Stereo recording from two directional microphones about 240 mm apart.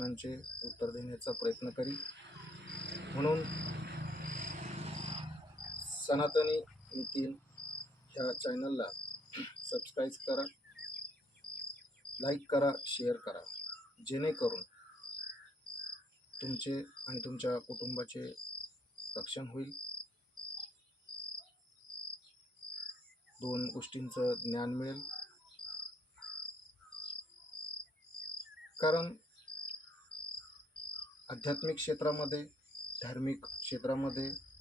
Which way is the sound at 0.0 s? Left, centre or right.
Centre.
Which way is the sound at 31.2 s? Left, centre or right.
Centre.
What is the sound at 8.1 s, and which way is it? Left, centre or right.
Cricket, centre.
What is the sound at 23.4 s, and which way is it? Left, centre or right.
Speech, left.